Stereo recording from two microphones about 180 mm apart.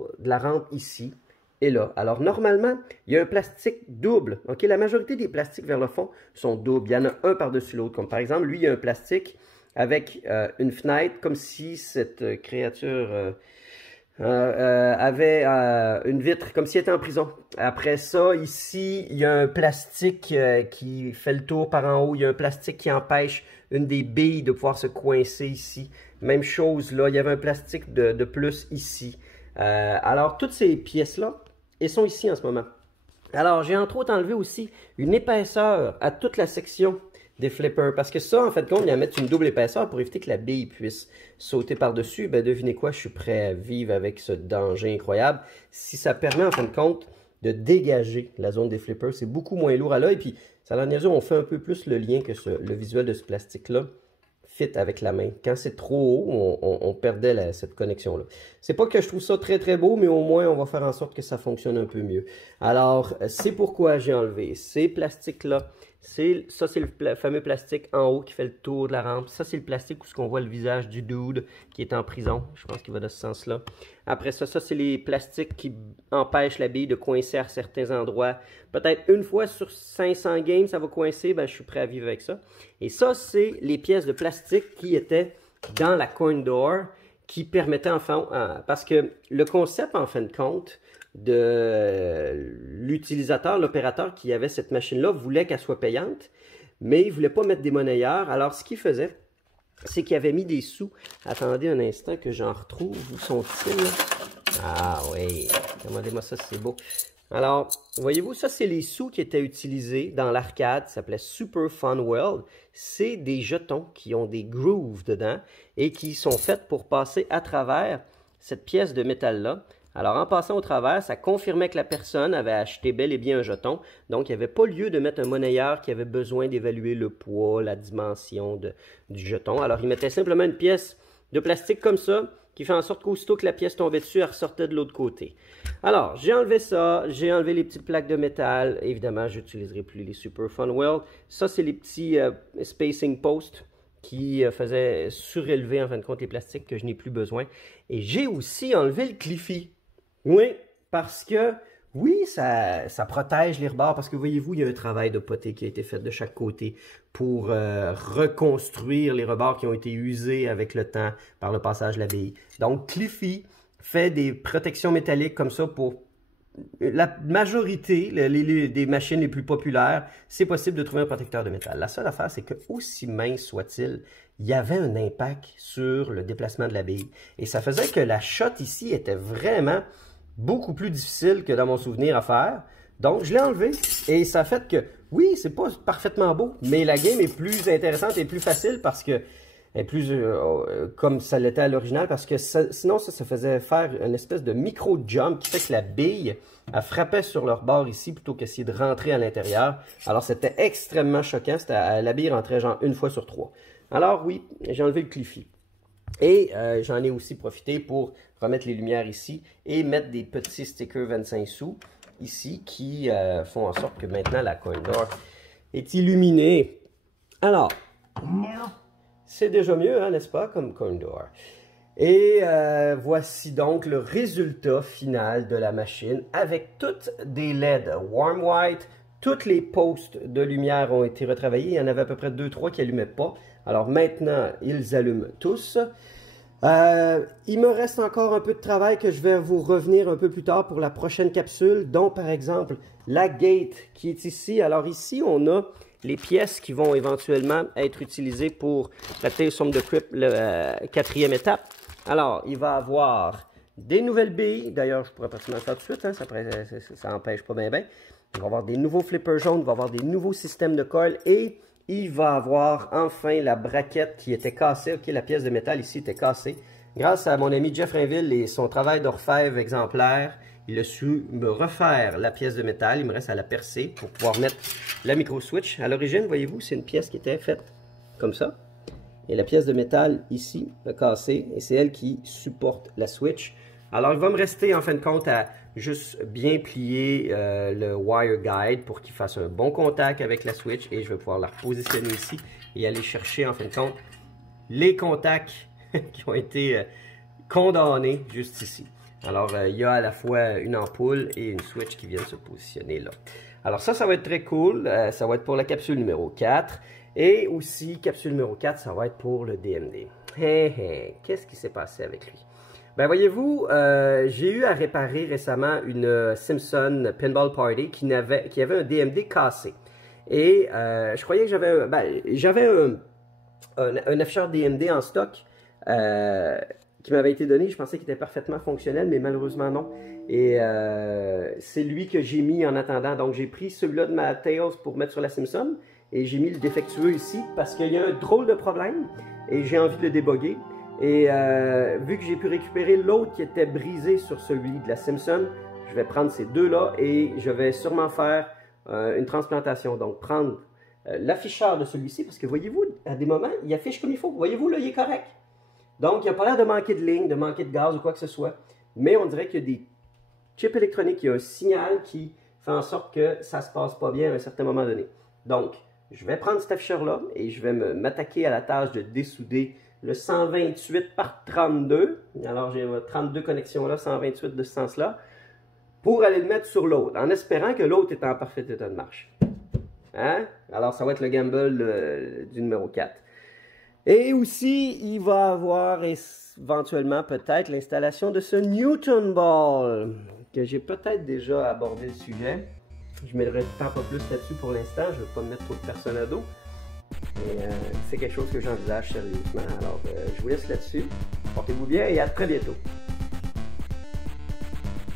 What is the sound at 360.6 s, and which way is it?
Speech, 15° left (ahead or behind).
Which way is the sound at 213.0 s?
5° right (ahead or behind).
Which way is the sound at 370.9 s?
10° left (ahead or behind).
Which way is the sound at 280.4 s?
30° left (ahead or behind).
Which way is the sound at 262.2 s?
15° left (ahead or behind).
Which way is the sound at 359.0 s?
20° left (ahead or behind).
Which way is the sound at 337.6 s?
25° left (ahead or behind).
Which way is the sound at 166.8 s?
10° right (ahead or behind).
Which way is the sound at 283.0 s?
20° right (ahead or behind).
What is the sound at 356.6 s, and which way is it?
Speech, 10° left (ahead or behind).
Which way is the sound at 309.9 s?
15° left (ahead or behind).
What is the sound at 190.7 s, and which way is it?
Speech, 10° right (ahead or behind).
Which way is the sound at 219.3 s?
10° right (ahead or behind).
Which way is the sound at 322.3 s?
55° left (ahead or behind).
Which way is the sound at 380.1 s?
10° left (ahead or behind).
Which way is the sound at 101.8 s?
25° right (ahead or behind).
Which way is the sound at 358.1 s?
30° left (ahead or behind).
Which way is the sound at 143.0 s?
10° right (ahead or behind).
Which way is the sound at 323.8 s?
30° left (ahead or behind).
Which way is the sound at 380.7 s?
20° left (ahead or behind).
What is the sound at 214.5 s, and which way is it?
Speech, 5° right (ahead or behind).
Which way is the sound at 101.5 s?
5° right (ahead or behind).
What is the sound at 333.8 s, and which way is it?
Speech, 15° left (ahead or behind).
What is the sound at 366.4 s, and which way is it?
Speech, 15° left (ahead or behind).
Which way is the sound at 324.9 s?
20° left (ahead or behind).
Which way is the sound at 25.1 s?
15° left (ahead or behind).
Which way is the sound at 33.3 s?
Centre (ahead or behind).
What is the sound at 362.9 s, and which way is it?
Speech, 15° left (ahead or behind).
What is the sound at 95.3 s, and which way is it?
Speech, 10° right (ahead or behind).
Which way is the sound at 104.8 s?
5° right (ahead or behind).